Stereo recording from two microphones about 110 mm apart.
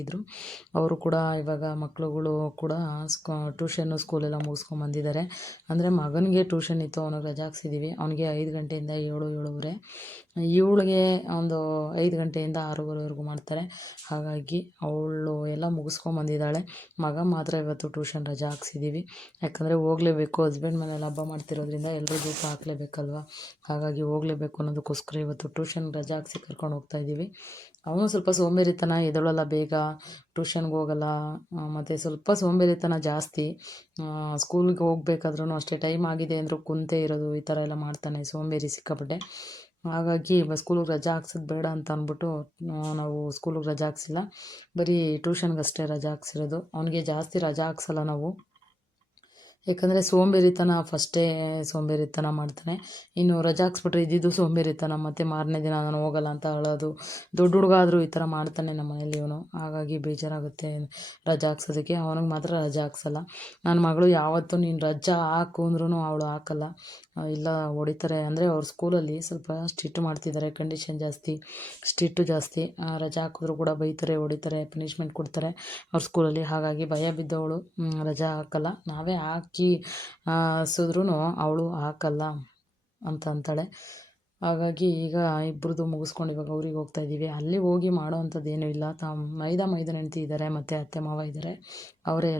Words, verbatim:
ಇದ್ರು ಅವರು ಕೂಡ ಇವಾಗ ಮಕ್ಕಳುಗಳು ಕೂಡ ಸ್ಕೂ ಟ್ಯೂಷನ್ನು ಸ್ಕೂಲೆಲ್ಲ ಮುಗಿಸ್ಕೊಂಡು ಬಂದಿದ್ದಾರೆ. ಅಂದರೆ ಮಗನಿಗೆ ಟ್ಯೂಷನ್ ಇತ್ತು, ಅವನಿಗೆ ರಜೆ ಹಾಕ್ಸಿದ್ದೀವಿ. ಅವನಿಗೆ ಐದು ಗಂಟೆಯಿಂದ ಏಳು ಏಳುವರೆ, ಇವಳಿಗೆ ಒಂದು ಐದು ಗಂಟೆಯಿಂದ ಆರೂವರೆವರೆಗೂ ಮಾಡ್ತಾರೆ. ಹಾಗಾಗಿ ಅವಳು ಎಲ್ಲ ಮುಗಿಸ್ಕೊಂಡು ಬಂದಿದ್ದಾಳೆ. ಮಗ ಮಾತ್ರ ಇವತ್ತು ಟ್ಯೂಷನ್ ರಜೆ ಹಾಕ್ಸಿದ್ದೀವಿ, ಯಾಕಂದರೆ ಹೋಗಲೇಬೇಕು. ಹಸ್ಬೆಂಡ್ ಮನೇಲಿ ಹಬ್ಬ ಮಾಡ್ತಿರೋದ್ರಿಂದ ಎಲ್ಲರೂ ಧೂಪ ಹಾಕಲೇಬೇಕಲ್ವ, ಹಾಗಾಗಿ ಹೋಗಲೇಬೇಕು ಅನ್ನೋದಕ್ಕೋಸ್ಕರ ಇವತ್ತು ಟ್ಯೂಷನ್ ರಜೆ ಹಾಕ್ಸಿ ಕರ್ಕೊಂಡು ಹೋಗ್ತಾಯಿದ್ದೀವಿ. ಅವನು ಸ್ವಲ್ಪ ಸೋಂಬೇರಿತನ, ಎದೊಳಲ್ಲ ಬೇಗ, ಟ್ಯೂಷನ್ಗೆ ಹೋಗಲ್ಲ, ಮತ್ತು ಸ್ವಲ್ಪ ಸೋಂಬೇರಿತನ ಜಾಸ್ತಿ. ಸ್ಕೂಲ್ಗೆ ಹೋಗ್ಬೇಕಾದ್ರೂ ಅಷ್ಟೇ, ಟೈಮ್ ಆಗಿದೆ ಅಂದರೂ ಕುಂತೇ ಇರೋದು, ಈ ಥರ ಎಲ್ಲ ಮಾಡ್ತಾನೆ, ಸೋಂಬೇರಿ ಸಿಕ್ಕಾಪಟ್ಟೆ. ಹಾಗಾಗಿ ಸ್ಕೂಲಿಗೆ ರಜೆ ಹಾಕ್ಸೋದು ಬೇಡ ಅಂತ ಅಂದ್ಬಿಟ್ಟು ನಾವು ಸ್ಕೂಲಿಗೆ ರಜೆ ಹಾಕ್ಸಿಲ್ಲ, ಬರೀ ಟ್ಯೂಷನ್ಗಷ್ಟೇ ರಜೆ ಹಾಕ್ಸಿರೋದು. ಅವನಿಗೆ ಜಾಸ್ತಿ ರಜೆ ಹಾಕ್ಸಲ್ಲ ನಾವು, ಯಾಕಂದರೆ ಸೋಂಬೇರಿತನ ಫಸ್ಟೇ ಸೋಂಬೇರಿತನ ಮಾಡ್ತಾನೆ. ಇನ್ನು ರಜೆ ಹಾಕ್ಸ್ಬಿಟ್ರೆ ಇದ್ದಿದ್ದು ಸೋಂಬೇರಿತನ, ಮತ್ತು ಮಾರನೇ ದಿನ ನಾನು ಹೋಗಲ್ಲ ಅಂತ ಅಳೋದು. ದೊಡ್ಡ ಹುಡುಗ ಆದರೂ ಈ ಥರ ಮಾಡ್ತಾನೆ ನಮ್ಮ ಮನೇಲಿ ಇವನು. ಹಾಗಾಗಿ ಬೇಜಾರಾಗುತ್ತೆ ರಜೆ ಹಾಕ್ಸೋದಕ್ಕೆ. ಅವನಿಗೆ ಮಾತ್ರ ರಜೆ ಹಾಕ್ಸಲ್ಲ. ನನ್ನ ಮಗಳು ಯಾವತ್ತೂ ನೀನು ರಜೆ ಹಾಕು ಅಂದ್ರೂ ಅವಳು ಹಾಕಲ್ಲ, ಇಲ್ಲ ಹೊಡಿತಾರೆ. ಅಂದರೆ ಅವ್ರ ಸ್ಕೂಲಲ್ಲಿ ಸ್ವಲ್ಪ ಸ್ಟ್ರಿಕ್ಟ್ ಮಾಡ್ತಿದ್ದಾರೆ, ಕಂಡೀಷನ್ ಜಾಸ್ತಿ, ಸ್ಟ್ರಿಕ್ಟು ಜಾಸ್ತಿ. ರಜೆ ಹಾಕಿದ್ರು ಕೂಡ ಬೈತಾರೆ, ಹೊಡಿತಾರೆ, ಪನಿಷ್ಮೆಂಟ್ ಕೊಡ್ತಾರೆ ಅವ್ರ ಸ್ಕೂಲಲ್ಲಿ. ಹಾಗಾಗಿ ಭಯ ಬಿದ್ದವಳು ರಜೆ ಹಾಕಲ್ಲ. ನಾವೇ ಹಾಕಿ ಸುದ್ರೂ ಅವಳು ಹಾಕಲ್ಲ ಅಂತ ಅಂತಾಳೆ. ಹಾಗಾಗಿ ಈಗ ಇಬ್ಬರದು ಮುಗಿಸ್ಕೊಂಡು ಇವಾಗ ಊರಿಗೆ ಹೋಗ್ತಾಯಿದ್ದೀವಿ. ಅಲ್ಲಿ ಹೋಗಿ ಮಾಡೋ ಅಂಥದ್ದು ಏನೂ ಇಲ್ಲ. ತ ಮೈದಾ ಮೈದನ ಹೆಂಡ್ತಿ ಇದ್ದಾರೆ, ಮತ್ತು ಅತ್ತೆ ಮಾವ ಇದ್ದಾರೆ, ಅವರೇ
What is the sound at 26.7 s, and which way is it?
Speech, 30° left (ahead or behind).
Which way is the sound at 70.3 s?
40° left (ahead or behind).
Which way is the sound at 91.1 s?
40° left (ahead or behind).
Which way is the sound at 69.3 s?
30° left (ahead or behind).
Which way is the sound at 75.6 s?
15° left (ahead or behind).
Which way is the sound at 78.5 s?
45° left (ahead or behind).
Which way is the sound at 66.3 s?
35° left (ahead or behind).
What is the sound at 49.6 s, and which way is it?
Speech, 35° left (ahead or behind).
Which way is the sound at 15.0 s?
30° left (ahead or behind).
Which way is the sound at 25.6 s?
30° left (ahead or behind).